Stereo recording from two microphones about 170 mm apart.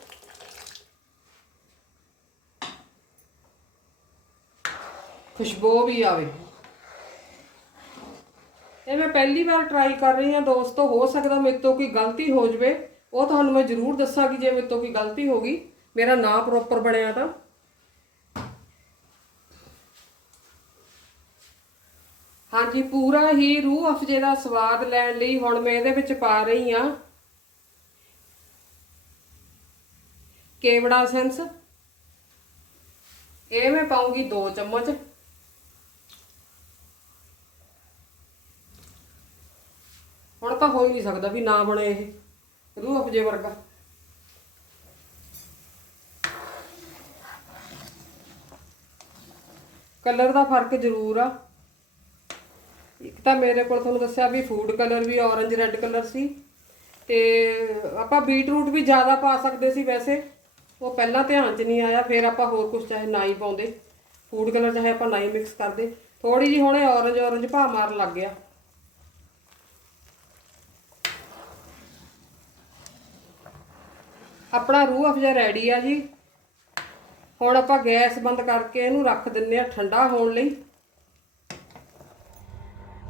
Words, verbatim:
ਖੁਸ਼ਬੂ ਵੀ ਆਵੇ। ਇਹ ਮੈਂ ਪਹਿਲੀ ਵਾਰ ਟਰਾਈ ਕਰ ਰਹੀ ਹਾਂ ਦੋਸਤੋ, ਹੋ ਸਕਦਾ ਮੇਰੇ ਤੋਂ ਕੋਈ ਗਲਤੀ ਹੋ ਜਾਵੇ, ਉਹ ਤੁਹਾਨੂੰ ਮੈਂ ਜ਼ਰੂਰ ਦੱਸਾਂਗੀ ਜੇ ਮੇਰੇ ਤੋਂ ਕੋਈ ਗਲਤੀ ਹੋ ਗਈ, ਮੇਰਾ ਨਾਂ ਪ੍ਰੋਪਰ ਬਣਿਆ ਤਾਂ। ਹਾਂਜੀ, ਪੂਰਾ ਹੀ ਰੂਹ ਅਫਜੇ ਦਾ ਸਵਾਦ ਲੈਣ ਲਈ ਹੁਣ ਮੈਂ ਇਹਦੇ ਵਿੱਚ ਪਾ ਰਹੀ ਹਾਂ ਕੇਵੜਾ ਸੈਂਸ। ਇਹ ਮੈਂ ਪਾਉਂਗੀ ਦੋ ਚਮਚ। ਹੁਣ ਤਾਂ ਹੋ ਹੀ ਨਹੀਂ ਸਕਦਾ ਵੀ ਨਾ ਬਣੇ ਇਹ ਰੂਹ ਅਫਜੇ ਵਰਗਾ। ਕਲਰ ਦਾ ਫਰਕ ਜ਼ਰੂਰ ਆ। ਇੱਕ ਤਾਂ ਮੇਰੇ ਕੋਲ ਤੁਹਾਨੂੰ ਦੱਸਿਆ ਵੀ ਫੂਡ ਕਲਰ ਵੀ ਔਰੰਜ ਰੈੱਡ ਕਲਰ ਸੀ, ਤੇ ਆਪਾਂ ਬੀਟਰੂਟ ਵੀ ਜ਼ਿਆਦਾ ਪਾ ਸਕਦੇ ਸੀ, ਵੈਸੇ ਉਹ ਪਹਿਲਾਂ ਧਿਆਨ 'ਚ ਨਹੀਂ ਆਇਆ। ਫਿਰ ਆਪਾਂ ਹੋਰ ਕੁਝ ਚਾਹੇ ਨਾ ਹੀ ਪਾਉਂਦੇ, ਫੂਡ ਕਲਰ ਚਾਹੇ ਆਪਾਂ ਨਾ ਹੀ ਮਿਕਸ ਕਰਦੇ। ਥੋੜੀ ਜਿਹੀ ਹੁਣ ਔਰੰਜ ਔਰੰਜ ਭਾ ਮਾਰਨ ਲੱਗ ਗਿਆ। ਆਪਣਾ ਰੂਹ ਅਫਜਾ ਰੈਡੀ ਆ ਜੀ। ਹੁਣ ਆਪਾਂ ਗੈਸ ਬੰਦ ਕਰਕੇ ਇਹਨੂੰ ਰੱਖ ਦਿੰਨੇ ਆ ਠੰਡਾ ਹੋਣ ਲਈ।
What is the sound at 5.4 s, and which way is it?
Speech, 40° right (ahead or behind).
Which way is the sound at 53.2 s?
35° right (ahead or behind).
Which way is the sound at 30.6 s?
35° right (ahead or behind).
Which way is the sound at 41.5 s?
35° right (ahead or behind).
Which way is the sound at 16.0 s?
75° right (ahead or behind).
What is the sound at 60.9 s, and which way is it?
Speech, 40° right (ahead or behind).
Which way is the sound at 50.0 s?
35° right (ahead or behind).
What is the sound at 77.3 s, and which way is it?
Speech, 40° right (ahead or behind).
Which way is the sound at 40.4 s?
25° right (ahead or behind).